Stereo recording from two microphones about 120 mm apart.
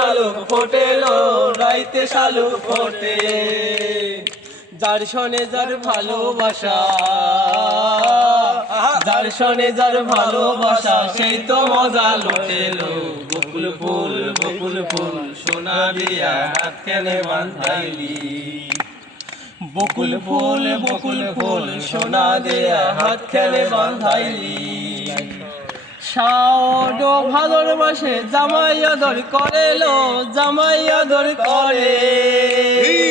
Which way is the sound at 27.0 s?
35° right (ahead or behind).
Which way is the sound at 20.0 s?
55° right (ahead or behind).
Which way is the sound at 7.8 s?
40° right (ahead or behind).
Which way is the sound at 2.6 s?
15° right (ahead or behind).